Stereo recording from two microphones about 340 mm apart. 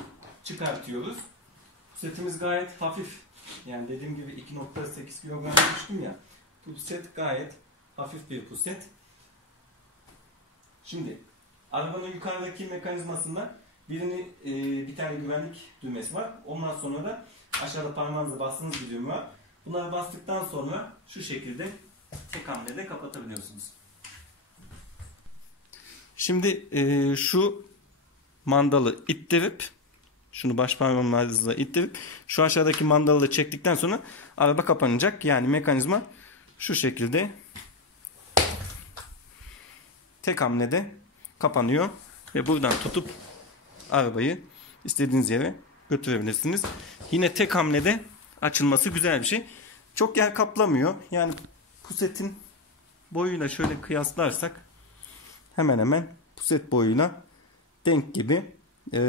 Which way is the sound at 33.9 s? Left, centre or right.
Centre.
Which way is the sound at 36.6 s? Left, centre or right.
Left.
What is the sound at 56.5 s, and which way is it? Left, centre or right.
Speech, centre.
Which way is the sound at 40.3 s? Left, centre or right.
Left.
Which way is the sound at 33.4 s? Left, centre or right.
Left.